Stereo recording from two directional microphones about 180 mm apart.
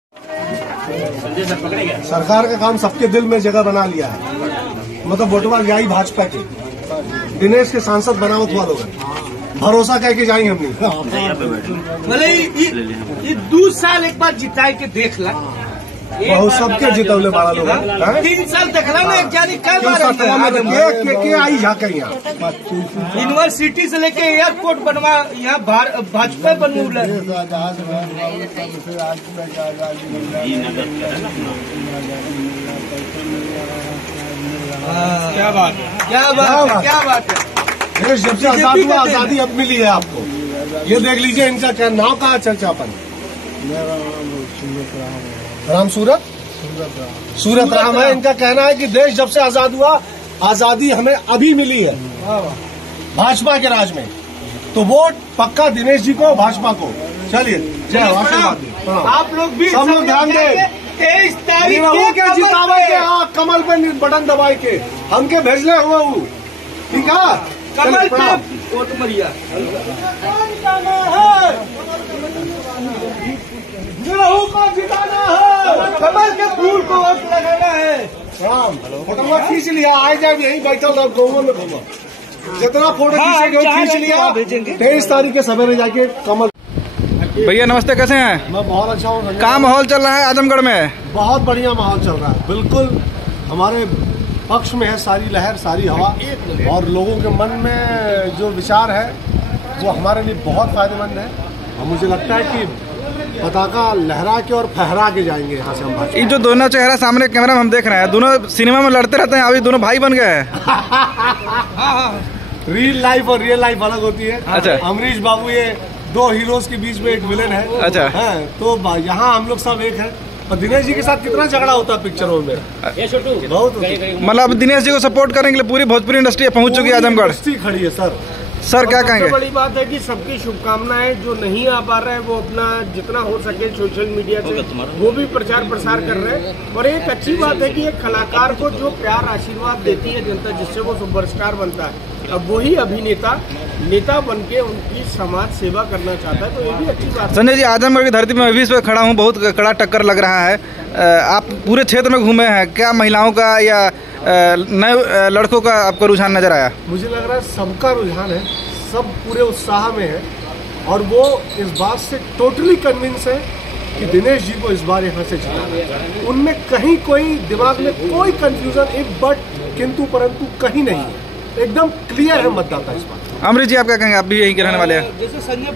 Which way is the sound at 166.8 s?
Centre (ahead or behind).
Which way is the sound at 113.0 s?
Centre (ahead or behind).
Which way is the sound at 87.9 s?
5° left (ahead or behind).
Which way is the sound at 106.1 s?
15° left (ahead or behind).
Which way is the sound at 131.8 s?
15° left (ahead or behind).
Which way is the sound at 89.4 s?
5° left (ahead or behind).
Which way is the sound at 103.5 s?
15° left (ahead or behind).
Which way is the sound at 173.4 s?
20° left (ahead or behind).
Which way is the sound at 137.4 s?
15° left (ahead or behind).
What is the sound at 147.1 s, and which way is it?
Speech, 15° left (ahead or behind).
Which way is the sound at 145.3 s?
15° left (ahead or behind).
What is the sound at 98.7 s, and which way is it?
Speech, 15° left (ahead or behind).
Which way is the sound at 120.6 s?
Centre (ahead or behind).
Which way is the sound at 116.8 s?
Centre (ahead or behind).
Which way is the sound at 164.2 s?
Centre (ahead or behind).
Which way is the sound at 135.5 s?
20° left (ahead or behind).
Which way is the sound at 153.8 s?
10° left (ahead or behind).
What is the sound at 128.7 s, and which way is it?
Speech, 15° left (ahead or behind).